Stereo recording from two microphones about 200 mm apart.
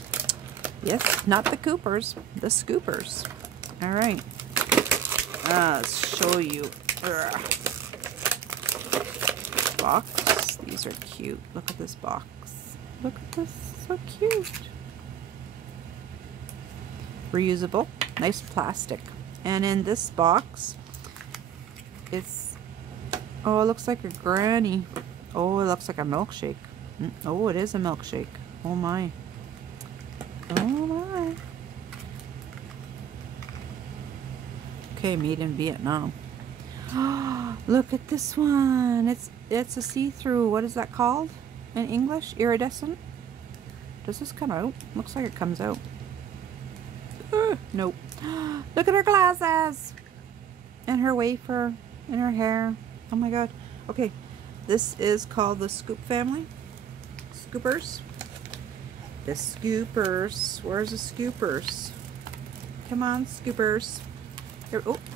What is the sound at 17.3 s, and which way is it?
Speech, 20° right (ahead or behind).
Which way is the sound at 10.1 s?
20° right (ahead or behind).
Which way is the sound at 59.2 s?
20° right (ahead or behind).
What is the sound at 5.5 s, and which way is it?
Speech, 30° right (ahead or behind).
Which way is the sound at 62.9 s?
20° right (ahead or behind).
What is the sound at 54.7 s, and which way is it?
Speech, 20° right (ahead or behind).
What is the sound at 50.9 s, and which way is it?
Speech, 20° right (ahead or behind).